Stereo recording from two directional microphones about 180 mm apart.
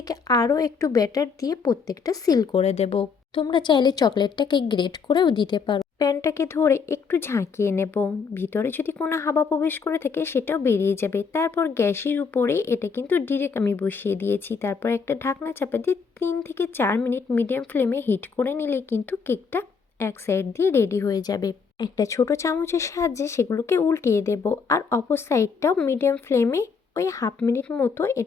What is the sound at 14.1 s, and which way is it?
Speech, 10° left (ahead or behind).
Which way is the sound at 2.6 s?
35° left (ahead or behind).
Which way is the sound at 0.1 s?
20° left (ahead or behind).